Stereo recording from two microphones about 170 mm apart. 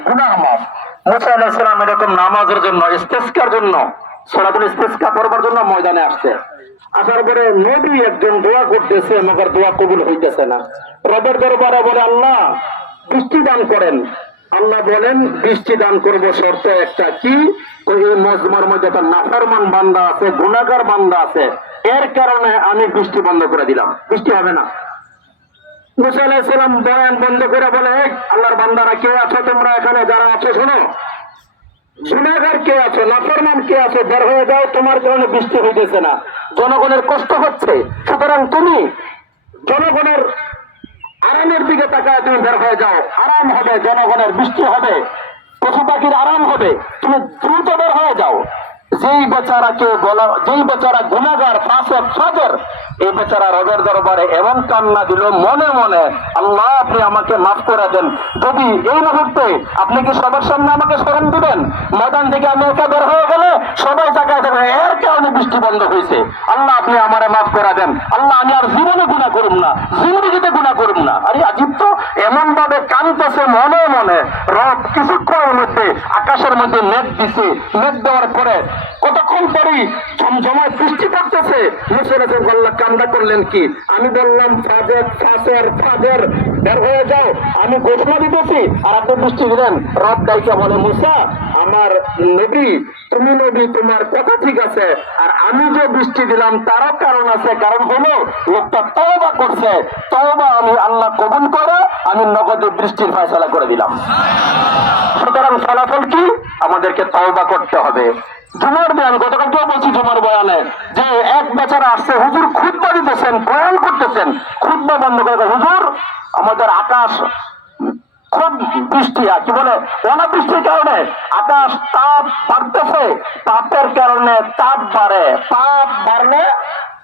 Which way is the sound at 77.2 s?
20° right (ahead or behind).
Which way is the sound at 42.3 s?
70° right (ahead or behind).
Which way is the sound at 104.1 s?
65° left (ahead or behind).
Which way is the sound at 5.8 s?
45° right (ahead or behind).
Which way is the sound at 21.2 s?
45° right (ahead or behind).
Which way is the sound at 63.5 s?
Centre (ahead or behind).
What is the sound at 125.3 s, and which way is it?
A man's voice, 25° right (ahead or behind).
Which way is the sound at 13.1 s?
70° right (ahead or behind).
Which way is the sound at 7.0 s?
65° right (ahead or behind).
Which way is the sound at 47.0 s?
55° right (ahead or behind).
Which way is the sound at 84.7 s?
75° right (ahead or behind).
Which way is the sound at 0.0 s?
70° right (ahead or behind).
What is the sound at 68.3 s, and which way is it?
Speech, 35° left (ahead or behind).